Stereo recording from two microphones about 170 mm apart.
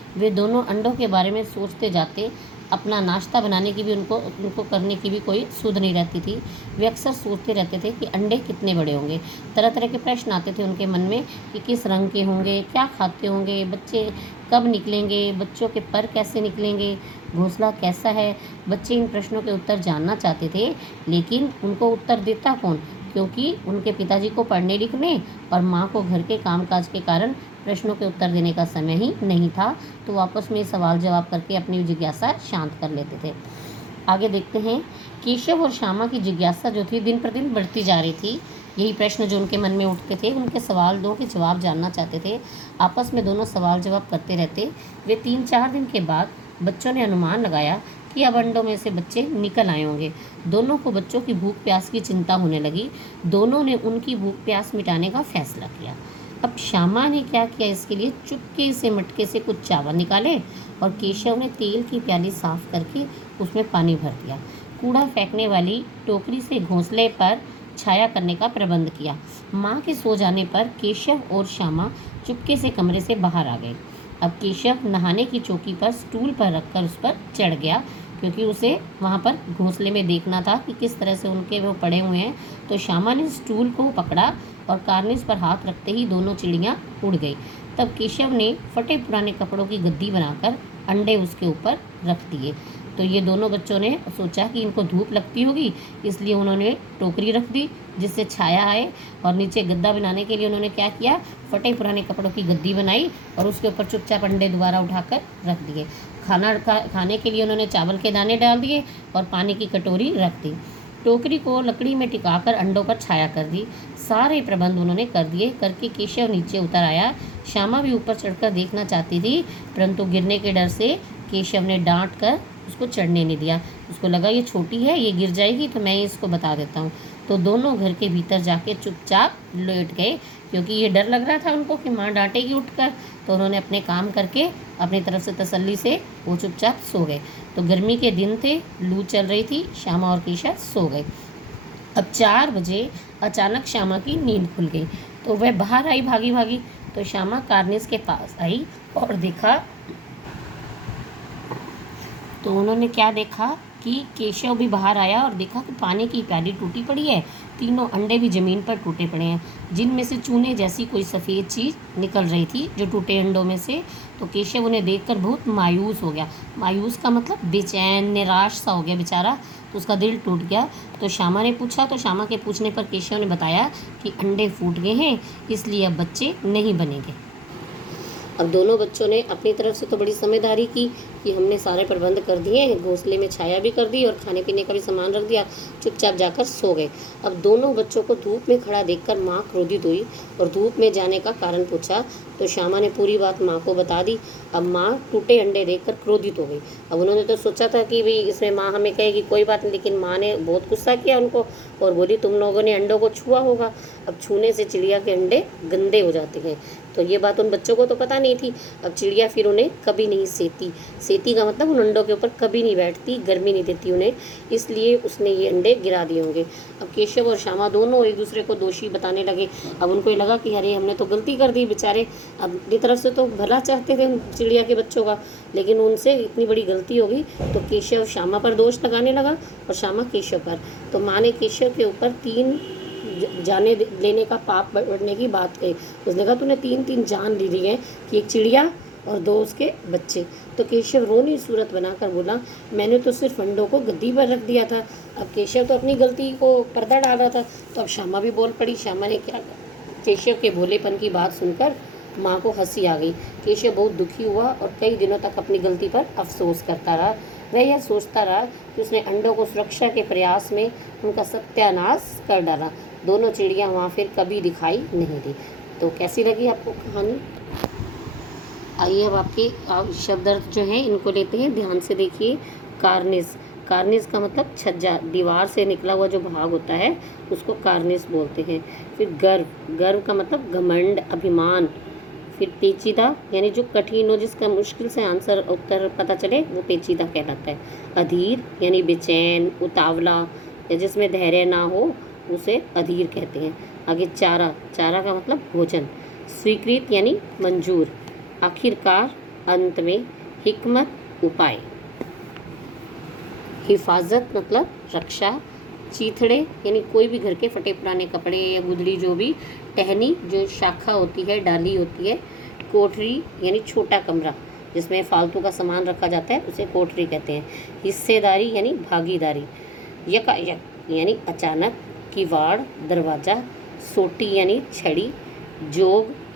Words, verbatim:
वे दोनों अंडों के बारे में सोचते जाते। अपना नाश्ता बनाने की भी उनको उनको करने की भी कोई सुध नहीं रहती थी। वे अक्सर सोचते रहते थे कि अंडे कितने बड़े होंगे। तरह तरह के प्रश्न आते थे उनके मन में कि किस रंग के होंगे, क्या खाते होंगे, बच्चे कब निकलेंगे, बच्चों के पर कैसे निकलेंगे, घोंसला कैसा है। बच्चे इन प्रश्नों के उत्तर जानना चाहते थे, लेकिन उनको उत्तर देता कौन, क्योंकि उनके पिताजी को पढ़ने लिखने और माँ को घर के कामकाज के कारण प्रश्नों के उत्तर देने का समय ही नहीं था। तो आपस में सवाल जवाब करके अपनी जिज्ञासा शांत कर लेते थे। आगे देखते हैं, केशव और श्यामा की जिज्ञासा जो थी दिन प्रतिदिन बढ़ती जा रही थी। यही प्रश्न जो उनके मन में उठते थे, उनके सवाल दो के जवाब जानना चाहते थे। आपस में दोनों सवाल जवाब करते रहते। वे तीन चार दिन के बाद बच्चों ने अनुमान लगाया कि अब अंडों में से बच्चे निकल आए होंगे। दोनों को बच्चों की भूख प्यास की चिंता होने लगी। दोनों ने उनकी भूख प्यास मिटाने का फैसला किया। अब श्यामा ने क्या किया, इसके लिए चुपके से मटके से कुछ चावल निकाले और केशव ने तेल की प्याली साफ करके उसमें पानी भर दिया। कूड़ा फेंकने वाली टोकरी से घोंसले पर छाया करने का प्रबंध किया। माँ के सो जाने पर केशव और श्यामा चुपके से कमरे से बाहर आ गए। अब केशव नहाने की चौकी पर स्टूल पर रखकर उस पर चढ़ गया, क्योंकि उसे वहाँ पर घोंसले में देखना था कि किस तरह से उनके वो पड़े हुए हैं। तो श्यामा ने स्टूल को पकड़ा और कार्निस पर हाथ रखते ही दोनों चिड़ियाँ उड़ गई। तब केशव ने फटे पुराने कपड़ों की गद्दी बनाकर अंडे उसके ऊपर रख दिए। तो ये दोनों बच्चों ने सोचा कि इनको धूप लगती होगी, इसलिए उन्होंने टोकरी रख दी जिससे छाया आए, और नीचे गद्दा बनाने के लिए उन्होंने क्या किया, फटे पुराने कपड़ों की गद्दी बनाई और उसके ऊपर चुपचाप अंडे दोबारा उठाकर रख दिए। खाना खा, खाने के लिए उन्होंने चावल के दाने डाल दिए और पानी की कटोरी रख दी। टोकरी को लकड़ी में टिकाकर अंडों पर छाया कर दी। सारे प्रबंध उन्होंने कर दिए। करके केशव नीचे उतर आया। श्यामा भी ऊपर चढ़कर देखना चाहती थी, परंतु गिरने के डर से केशव ने डांट कर उसको चढ़ने नहीं दिया। उसको लगा ये छोटी है, ये गिर जाएगी, तो मैं इसको बता देता हूँ। तो दोनों घर के भीतर जाके चुपचाप लेट गए, क्योंकि ये डर लग रहा था उनको कि माँ डांटेगी उठकर। तो उन्होंने अपने काम करके अपनी तरफ से तसल्ली से वो चुपचाप सो गए। तो गर्मी के दिन थे, लू चल रही थी, श्यामा और केशव सो गए। अब चार बजे अचानक श्यामा की नींद खुल गई, तो वह बाहर आई भागी भागी। तो श्यामा कार्निस के पास आई और देखा, तो उन्होंने क्या देखा कि केशव भी बाहर आया और देखा कि पानी की प्याली टूटी पड़ी है, तीनों अंडे भी ज़मीन पर टूटे पड़े हैं, जिनमें से चूने जैसी कोई सफ़ेद चीज़ निकल रही थी जो टूटे अंडों में से। तो केशव उन्हें देखकर बहुत मायूस हो गया। मायूस का मतलब बेचैन, निराश सा हो गया बेचारा, तो उसका दिल टूट गया। तो श्यामा ने पूछा, तो श्यामा के पूछने पर केशव ने बताया कि अंडे फूट गए हैं, इसलिए अब बच्चे नहीं बनेंगे। अब दोनों बच्चों ने अपनी तरफ से तो बड़ी समझदारी की कि हमने सारे प्रबंध कर दिए हैं, घोंसले में छाया भी कर दी और खाने पीने का भी सामान रख दिया, चुपचाप जाकर सो गए। अब दोनों बच्चों को धूप में खड़ा देखकर माँ क्रोधित हुई और धूप में जाने का कारण पूछा तो श्यामा ने पूरी बात माँ को बता दी। अब माँ टूटे अंडे देखकर क्रोधित हो गई। अब उन्होंने तो सोचा था कि भाई इसमें माँ हमें कहेगी कोई बात नहीं, लेकिन माँ ने बहुत गुस्सा किया उनको और बोली तुम लोगों ने अंडों को छुआ होगा। अब छूने से चिड़िया के अंडे गंदे हो जाते हैं। तो ये बात उन बच्चों को तो पता नहीं थी। अब चिड़िया फिर उन्हें कभी नहीं सेती, सेती का मतलब उन अंडों के ऊपर कभी नहीं बैठती, गर्मी नहीं देती उन्हें, इसलिए उसने ये अंडे गिरा दिए होंगे। अब केशव और श्यामा दोनों एक दूसरे को दोषी बताने लगे। अब उनको ये लगा कि अरे हमने तो गलती कर दी, बेचारे अपनी तरफ से तो भला चाहते थे चिड़िया के बच्चों का, लेकिन उनसे इतनी बड़ी गलती होगी। तो केशव श्यामा पर दोष लगाने लगा और श्यामा केशव पर। तो माँ ने केशव के ऊपर तीन जाने लेने का पाप बढ़ने की बात कही। उसने कहा तूने तीन तीन जान ले ली है कि एक चिड़िया और दो उसके बच्चे। तो केशव रोनी सूरत बनाकर बोला मैंने तो सिर्फ अंडों को गद्दी पर रख दिया था। अब केशव तो अपनी गलती को पर्दा डाल रहा था। तो अब श्यामा भी बोल पड़ी। श्यामा ने क्या, केशव के भोलेपन की बात सुनकर माँ को हंसी आ गई। केशव बहुत दुखी हुआ और कई दिनों तक अपनी गलती पर अफसोस करता रहा। वह यह सोचता रहा कि उसने अंडों को सुरक्षा के प्रयास में उनका सत्यानाश कर डाला। दोनों चिड़िया वहाँ फिर कभी दिखाई नहीं दी। तो कैसी लगी आपको कहानी? आइए अब आपके शब्द अर्थ जो हैं इनको लेते हैं, ध्यान से देखिए। कार्निस, कार्निस का मतलब छज्जा, दीवार से निकला हुआ जो भाग होता है उसको कार्निस बोलते हैं। फिर गर्व, गर्व का मतलब घमंड, अभिमान। फिर पेचीदा यानी जो कठिन हो, जिसका मुश्किल से आंसर उत्तर पता चले वो पेचीदा कहलाता है। अधीर यानी बेचैन, उतावला या जिसमें धैर्य ना हो उसे अधीर कहते हैं। आगे चारा, चारा का मतलब भोजन। स्वीकृत यानी मंजूर। आखिरकार, अंत में। हिकमत, उपाय। हिफाजत मतलब रक्षा। चीथड़े यानी कोई भी घर के फटे पुराने कपड़े या गुदड़ी जो भी। टहनी जो शाखा होती है, डाली होती है। कोठरी यानी छोटा कमरा जिसमें फालतू का सामान रखा जाता है उसे कोठरी कहते हैं। हिस्सेदारी यानी भागीदारी। यकायक यानी अचानक। किवाड़, दरवाज़ा। सोटी यानी छड़ी। जोग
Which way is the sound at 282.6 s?
40° left (ahead or behind).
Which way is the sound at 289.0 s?
40° left (ahead or behind).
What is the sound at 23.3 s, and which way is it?
A woman's voice, 25° right (ahead or behind).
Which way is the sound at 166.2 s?
35° right (ahead or behind).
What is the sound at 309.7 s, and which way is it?
A woman's voice, 60° left (ahead or behind).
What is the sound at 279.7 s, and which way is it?
Speech, 40° left (ahead or behind).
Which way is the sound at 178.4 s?
50° left (ahead or behind).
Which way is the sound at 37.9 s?
40° right (ahead or behind).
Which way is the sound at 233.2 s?
40° left (ahead or behind).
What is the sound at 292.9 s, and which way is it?
Speech, 90° left.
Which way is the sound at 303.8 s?
55° left (ahead or behind).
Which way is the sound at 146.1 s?
35° right (ahead or behind).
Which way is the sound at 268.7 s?
55° left (ahead or behind).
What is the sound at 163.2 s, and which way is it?
A woman's voice, 35° right (ahead or behind).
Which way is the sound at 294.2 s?
40° left (ahead or behind).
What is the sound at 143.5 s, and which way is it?
A woman's voice, 40° right (ahead or behind).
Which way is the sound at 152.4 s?
35° right (ahead or behind).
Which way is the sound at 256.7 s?
55° left (ahead or behind).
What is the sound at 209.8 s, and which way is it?
Speech, 40° left (ahead or behind).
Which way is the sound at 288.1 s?
90° left.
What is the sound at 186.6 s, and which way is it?
A woman's voice, 50° left (ahead or behind).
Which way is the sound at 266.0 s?
50° left (ahead or behind).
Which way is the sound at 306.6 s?
55° left (ahead or behind).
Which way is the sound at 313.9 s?
45° left (ahead or behind).